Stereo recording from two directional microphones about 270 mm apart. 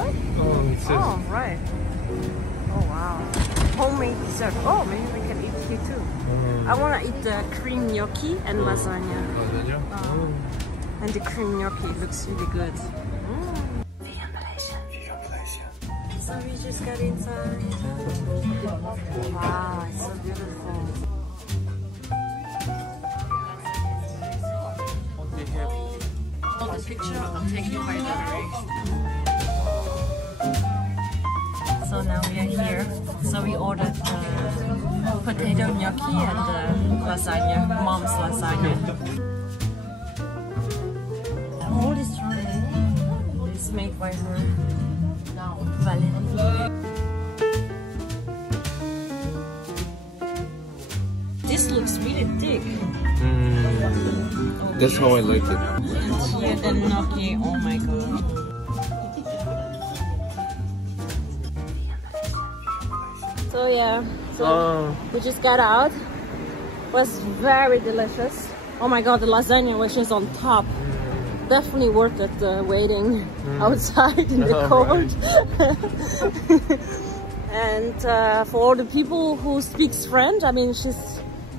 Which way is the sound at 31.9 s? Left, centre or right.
Centre.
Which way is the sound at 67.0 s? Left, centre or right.
Centre.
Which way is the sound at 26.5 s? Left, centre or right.
Centre.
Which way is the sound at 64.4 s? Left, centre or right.
Centre.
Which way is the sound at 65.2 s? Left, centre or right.
Centre.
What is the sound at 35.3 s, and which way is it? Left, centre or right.
Speech, centre.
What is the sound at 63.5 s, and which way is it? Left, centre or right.
Speech, centre.